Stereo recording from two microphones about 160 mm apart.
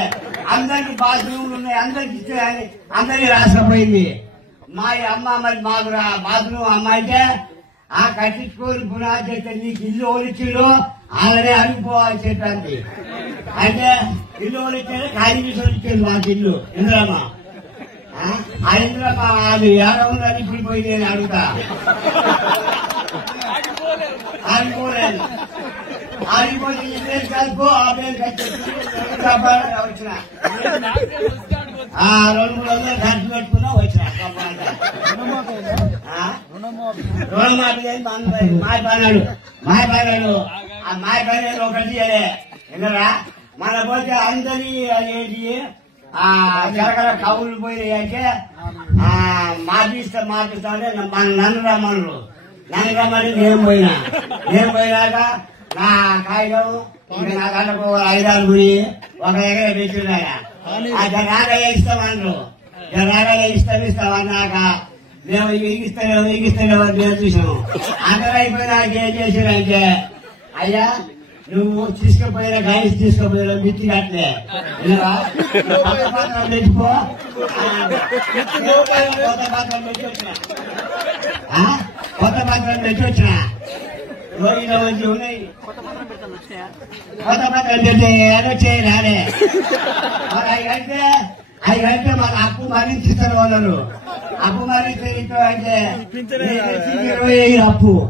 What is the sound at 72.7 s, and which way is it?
Speech, 50° right (ahead or behind).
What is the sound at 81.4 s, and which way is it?
A man's voice, 50° right (ahead or behind).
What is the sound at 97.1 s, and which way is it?
A man's voice, 60° right (ahead or behind).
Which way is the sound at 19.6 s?
60° right (ahead or behind).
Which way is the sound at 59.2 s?
55° right (ahead or behind).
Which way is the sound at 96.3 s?
75° left (ahead or behind).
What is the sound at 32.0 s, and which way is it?
A man's voice, 55° right (ahead or behind).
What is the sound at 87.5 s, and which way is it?
A man's voice, 50° right (ahead or behind).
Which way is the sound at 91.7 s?
55° right (ahead or behind).